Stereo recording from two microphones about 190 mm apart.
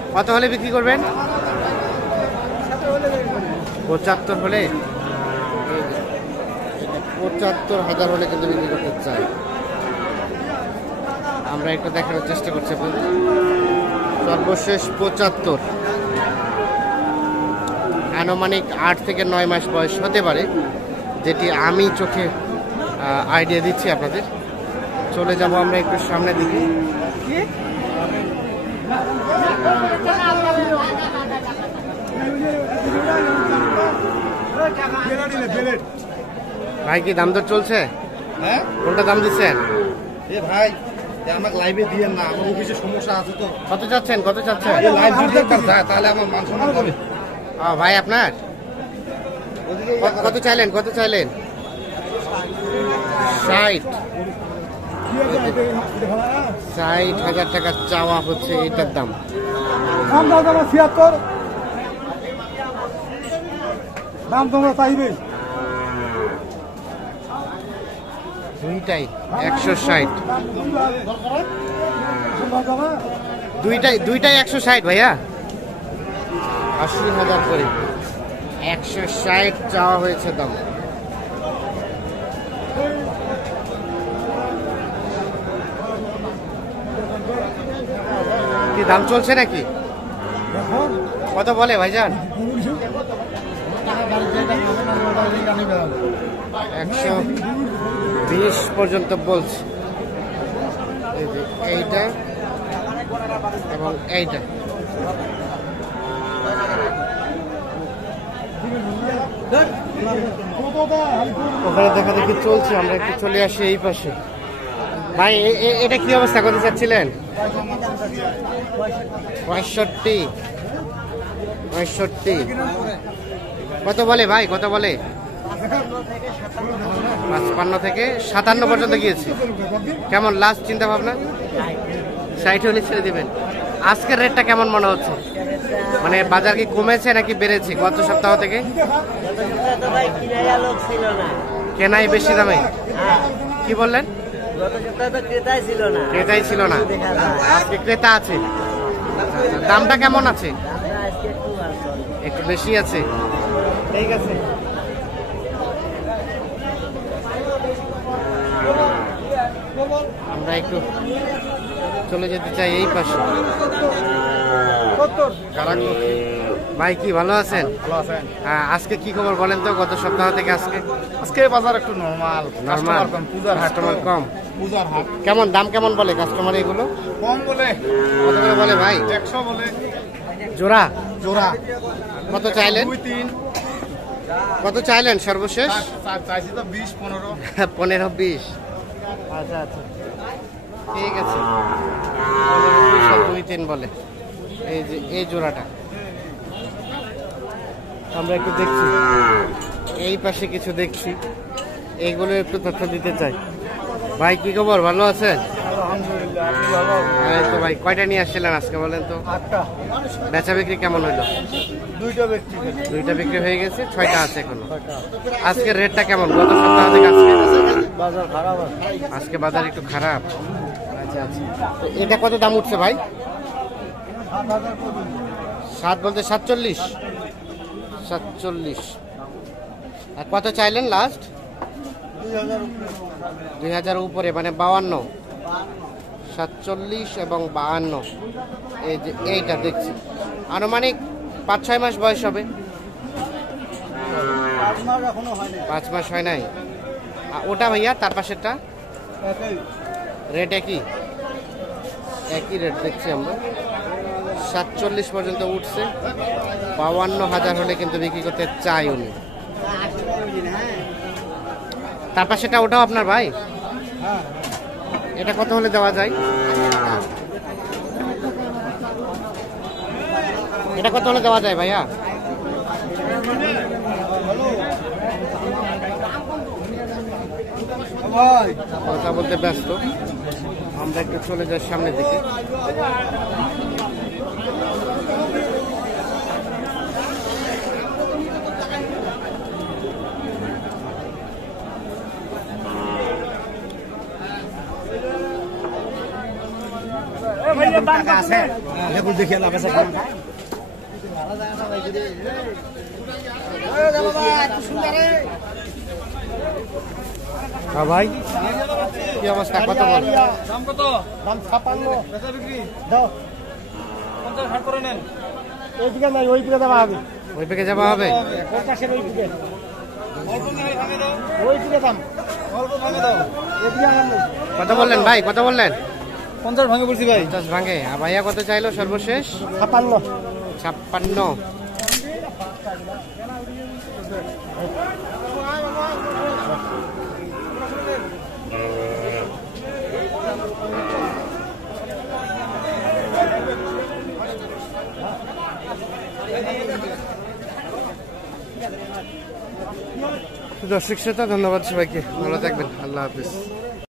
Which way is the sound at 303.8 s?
10° right (ahead or behind).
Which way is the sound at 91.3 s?
Centre (ahead or behind).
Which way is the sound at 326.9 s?
45° left (ahead or behind).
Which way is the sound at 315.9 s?
35° right (ahead or behind).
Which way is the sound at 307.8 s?
10° left (ahead or behind).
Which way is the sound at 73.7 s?
Centre (ahead or behind).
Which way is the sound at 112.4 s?
20° left (ahead or behind).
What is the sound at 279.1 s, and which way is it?
Speech, 5° left (ahead or behind).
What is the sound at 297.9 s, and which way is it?
Chatter, 60° right (ahead or behind).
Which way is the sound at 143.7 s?
Centre (ahead or behind).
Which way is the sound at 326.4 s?
20° left (ahead or behind).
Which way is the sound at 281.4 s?
10° left (ahead or behind).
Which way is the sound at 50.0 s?
10° right (ahead or behind).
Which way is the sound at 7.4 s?
15° right (ahead or behind).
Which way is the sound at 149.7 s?
Centre (ahead or behind).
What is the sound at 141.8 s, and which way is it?
A man's voice, centre (ahead or behind).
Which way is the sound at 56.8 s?
15° right (ahead or behind).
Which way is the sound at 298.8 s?
55° right (ahead or behind).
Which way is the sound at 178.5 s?
5° right (ahead or behind).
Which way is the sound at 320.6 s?
45° left (ahead or behind).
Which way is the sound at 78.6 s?
Centre (ahead or behind).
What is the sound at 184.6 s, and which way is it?
A man's voice, 5° right (ahead or behind).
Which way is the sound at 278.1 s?
50° right (ahead or behind).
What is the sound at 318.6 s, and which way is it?
Speech, 40° right (ahead or behind).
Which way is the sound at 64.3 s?
15° right (ahead or behind).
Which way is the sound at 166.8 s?
Centre (ahead or behind).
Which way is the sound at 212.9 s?
5° left (ahead or behind).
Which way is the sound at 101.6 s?
15° right (ahead or behind).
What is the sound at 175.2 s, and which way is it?
A man's voice, 5° right (ahead or behind).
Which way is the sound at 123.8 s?
10° right (ahead or behind).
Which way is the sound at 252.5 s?
10° right (ahead or behind).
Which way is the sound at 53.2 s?
10° left (ahead or behind).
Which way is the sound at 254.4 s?
Centre (ahead or behind).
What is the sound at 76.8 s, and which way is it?
Speech, 10° right (ahead or behind).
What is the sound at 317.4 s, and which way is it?
Speech, centre (ahead or behind).